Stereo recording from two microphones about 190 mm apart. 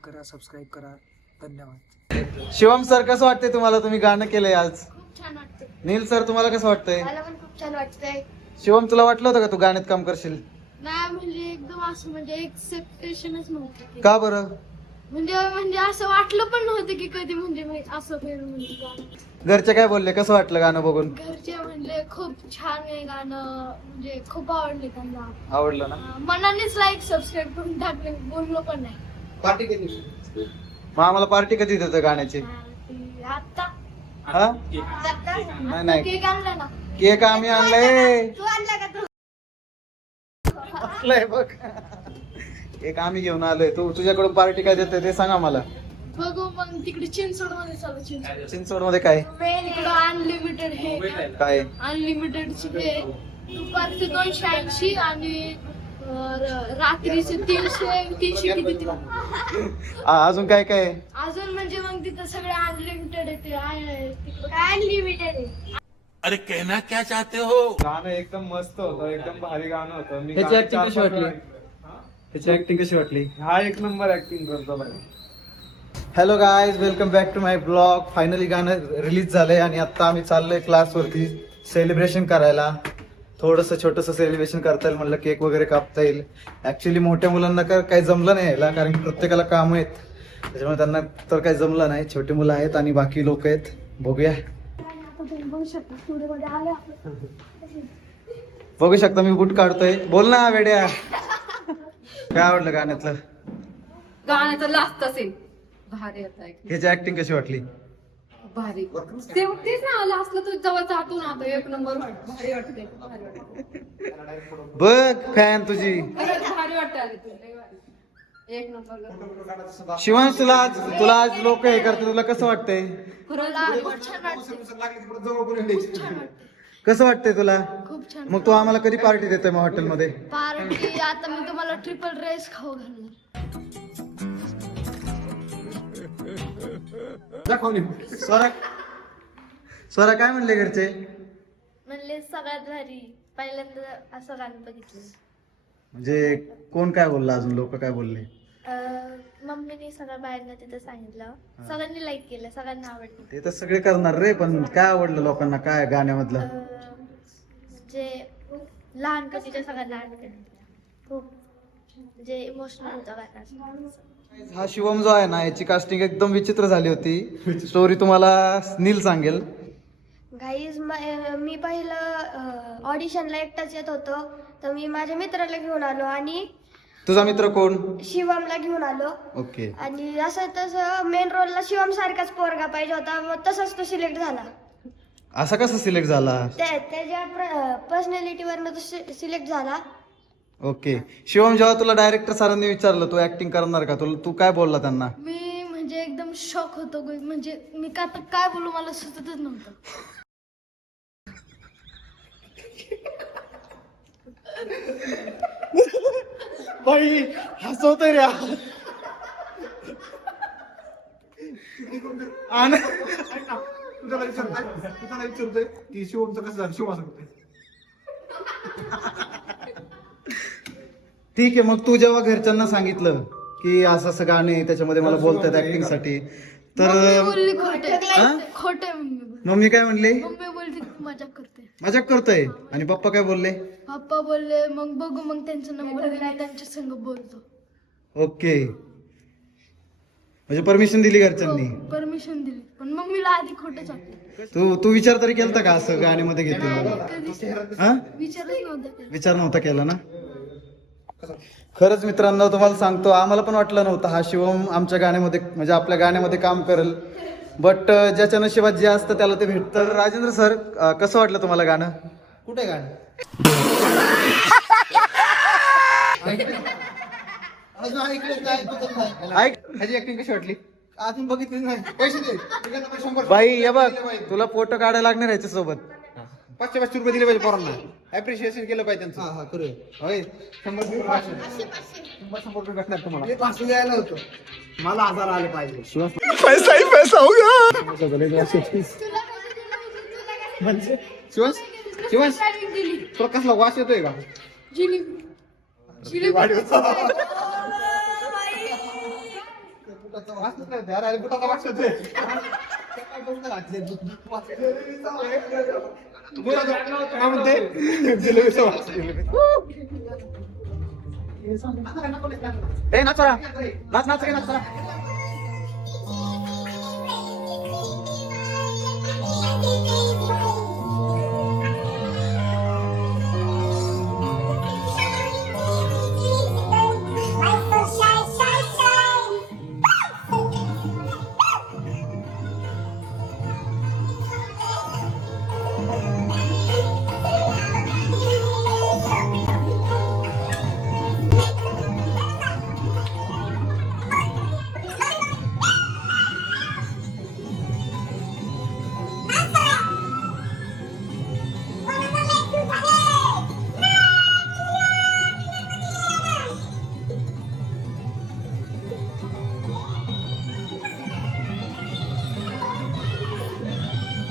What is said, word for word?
करा, सबस्क्राईब करा. धन्यवाद. शिवम सर, कसं वाटतंय तुम्हाला? तुम्ही गाणं केलंय आज. खूप छान वाटतंय. नील सर, तुम्हाला कसं वाटतंय? मला पण खूप छान वाटतंय. शिवम, तुला वाटलं होतं का तू गाण्यात काम करशील? नाही, म्हणजे एकदम असं म्हणजे एक्सेप्टेशनच नव्हतं. का बरं? म्हणजे म्हणजे असं वाटलं पण नव्हतं की कधी म्हणजे असं म्हणजे. घरचे काय बोलले? कसं वाटलं गाणं बघून? घरचे म्हणले खूप छान आहे गाणं, म्हणजे खूप आवडले त्यांना. आवडलं ना? मनानेच लाईक सबस्क्राईब करून टाकले, बोललो पण नाही. पार्टी कधी? मग आम्हाला पार्टी कधी देतं गाण्याची? आता. हा? नाही नाही, केक आणला ना. केक आम्ही आणलाय. तू आणला का? तू असलंय बघ. एक आम्ही घेऊन आलोय. तू तुझ्याकडून पार्टी काय देते ते सांगा मला. बघू मग तिकडे चिंचवड मध्ये चालू. चिंचवड चिंचवड मध्ये काय? अनलिमिटेड हे काय? अनलिमिटेड चे दुपारचे दोनशे ऐंशी आणि रात्रीचे तीनशे तीनशे किती. अजून काय काय? अजून म्हणजे मग तिथं सगळे अनलिमिटेड आहे. अनलिमिटेड आहे. अरे कहना क्या चाहते हो? गाणं एकदम मस्त होतं, एकदम भारी गाणं होतं. मी त्याची ऍक्टिंग कशी वाटली? त्याची ऍक्टिंग कशी वाटली? हा एक नंबर ऍक्टिंग करतो भाई. Hello guys, welcome back to my blog. Finally गाणं रिलीज झालंय आणि आता आम्ही चाललोय क्लासवरती सेलिब्रेशन करायला. थोडंसं छोटंसं सेलिब्रेशन करता येईल म्हणलं, केक वगैरे कापता येईल. ऍक्च्युली मोठ्या मुलांना काही जमलं नाही यायला, कारण प्रत्येकाला काम आहेत, त्याच्यामुळे त्यांना तर काही जमलं नाही. छोटी मुलं आहेत आणि बाकी लोक आहेत. बघूया. बघू शकता मी बूट काढतोय. बोल ना वेड्या. काय आवडलं गाण्यातलं? गाण्याचं लास्ट असेल भारी होता. ह्याची ऍक्टिंग कशी वाटली? भारी. तेच ना, लास्टला तो जवळ जातो ना, आता एक नंबर भारी वाटते. बघ फॅन तुझी. भारी वाटते. एक नंबर. शिवांश, तुला आज तुला आज लोक हे करते, तुला कसं वाटतंय? कसं वाटतंय तुला? खूप छान. मग तू आम्हाला कधी पार्टी देतोय मग हॉटेलमध्ये? पार्टी आता मी तुम्हाला ट्रिपल राईस खाऊ घालणार. स्वरा स्वरा काय म्हणले घरचे? म्हणले सगळ्यात भारी, पहिल्यांदा असं गाणं बघितलं. म्हणजे कोण काय बोलला? अजून लोक काय बोलले? मम्मीने सगळ्या बाहेरनं तिथं सांगितलं, सगळ्यांनी लाईक केलं, सगळ्यांना आवडलं. ते तर सगळे करणार रे, पण काय आवडलं लोकांना? काय गाण्यामधलं? म्हणजे लहानपणीच्या सगळ्यांना आवडलं. खूप म्हणजे इमोशनल होतं गाणं. हा शिवम जो आहे ना, याची कास्टिंग एकदम विचित्र झाली होती. स्टोरी तुम्हाला नील सांगेल. गाईज, मी पहिलं ऑडिशनला एकटाच येत होतो, तर मी माझ्या मित्राला घेऊन आलो. आणि तुझा मित्र कोण? शिवमला घेऊन आलो. ओके. आणि असं तसं मेन रोलला शिवम सारखाच पोरगा पाहिजे होता, मग तसाच तो सिलेक्ट झाला. असा कसा सिलेक्ट झाला? त्याच्या पर्सनॅलिटीवरनं तो सिलेक्ट झाला. ओके. शिवम, जेव्हा तुला डायरेक्टर सरांनी विचारलं तू ऍक्टिंग करणार का, तुला तू काय बोलला त्यांना? मी म्हणजे एकदम शॉक होतो. म्हणजे मी का काय बोलू मला सुचतच नव्हतं. बाई हसवतोय रे आणि तुझ्याला विचारतोय तुझ्याला विचारतोय की शिवमचं कसं झालं शिव असं करतोय. ठीक आहे, मग तू जेव्हा घरच्यांना सांगितलं की असं असं गाणं आहे त्याच्यामध्ये मला बोलतात ऍक्टिंग साठी तर मम्मी काय म्हणले? मम्मी बोलते मजाक करते मजाक करतोय. आणि पप्पा काय बोलले? पप्पा बोलले मग बघू मग त्यांचा नंबर दिला त्यांच्या संग बोलतो. ओके, म्हणजे परमिशन दिली घरच्यांनी? परमिशन दिली, पण मम्मीला आधी खोटंच वाटलं. तू तू विचार तरी केलता का असं गाण्यामध्ये घेते? हा विचारच नव्हता विचार नव्हता केला ना. खरंच मित्रांनो तुम्हाला सांगतो आम्हाला पण वाटलं नव्हतं हा शिवम आमच्या गाण्यामध्ये म्हणजे आपल्या गाण्यामध्ये काम करेल, बट ज्याच्या नशिबात जे असतं त्याला ते भेटतं. राजेंद्र सर कसं वाटलं तुम्हाला गाणं? कुठे गाणं? ह्याची ऍक्टिंग कशी वाटली? अजून बघितली नाही. पैसे दे बाई, हे बघ तुला फोटो काढायला लागणार याच्या सोबत. पाचशे पाचशे रुपये दिले पाहिजे पोरांना, ऍप्रिशिएशन केलं पाहिजे त्यांचं. हा करूया. होय शंभर शंभर शंभर रुपये भेटणार तुम्हाला. पाचशे द्यायला होतं मला, हजार आले पाहिजे. पैसा ही पैसा होगा. म्हणजे शिवांश शिवांश तुला कसला वास येतोय का? नाच नाच नाच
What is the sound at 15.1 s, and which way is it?
A woman's voice, centre (ahead or behind).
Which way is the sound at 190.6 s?
15° left (ahead or behind).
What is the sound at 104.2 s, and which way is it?
Speech, centre (ahead or behind).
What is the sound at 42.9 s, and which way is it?
A man's voice, 15° left (ahead or behind).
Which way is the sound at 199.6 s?
15° left (ahead or behind).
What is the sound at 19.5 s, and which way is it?
Speech, 20° left (ahead or behind).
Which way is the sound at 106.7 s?
15° left (ahead or behind).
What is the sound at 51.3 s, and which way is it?
A man's voice, 10° left (ahead or behind).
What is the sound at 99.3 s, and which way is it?
A man's voice, centre (ahead or behind).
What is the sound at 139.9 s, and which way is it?
A woman's voice, centre (ahead or behind).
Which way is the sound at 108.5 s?
15° right (ahead or behind).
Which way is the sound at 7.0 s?
Centre (ahead or behind).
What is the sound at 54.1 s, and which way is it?
A man's voice, 5° left (ahead or behind).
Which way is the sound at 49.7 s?
Centre (ahead or behind).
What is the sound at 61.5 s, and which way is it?
A woman's voice, 5° left (ahead or behind).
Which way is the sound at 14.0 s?
15° left (ahead or behind).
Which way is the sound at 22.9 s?
5° left (ahead or behind).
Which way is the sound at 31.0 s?
15° left (ahead or behind).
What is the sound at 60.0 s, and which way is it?
A woman's voice, 15° left (ahead or behind).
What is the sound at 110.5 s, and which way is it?
Speech, centre (ahead or behind).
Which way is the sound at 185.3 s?
10° left (ahead or behind).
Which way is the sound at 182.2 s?
Centre (ahead or behind).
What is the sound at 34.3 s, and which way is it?
A man's voice, 15° left (ahead or behind).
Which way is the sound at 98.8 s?
15° left (ahead or behind).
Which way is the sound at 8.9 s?
15° left (ahead or behind).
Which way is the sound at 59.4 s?
Centre (ahead or behind).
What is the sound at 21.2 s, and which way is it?
A woman's voice, centre (ahead or behind).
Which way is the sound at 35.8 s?
Centre (ahead or behind).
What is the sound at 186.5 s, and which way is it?
Female singing, centre (ahead or behind).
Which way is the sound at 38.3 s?
20° right (ahead or behind).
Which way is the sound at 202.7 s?
50° left (ahead or behind).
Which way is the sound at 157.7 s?
Centre (ahead or behind).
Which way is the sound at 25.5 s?
10° left (ahead or behind).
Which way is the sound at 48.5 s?
15° left (ahead or behind).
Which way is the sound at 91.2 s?
Centre (ahead or behind).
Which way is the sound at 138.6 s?
50° left (ahead or behind).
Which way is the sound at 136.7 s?
Centre (ahead or behind).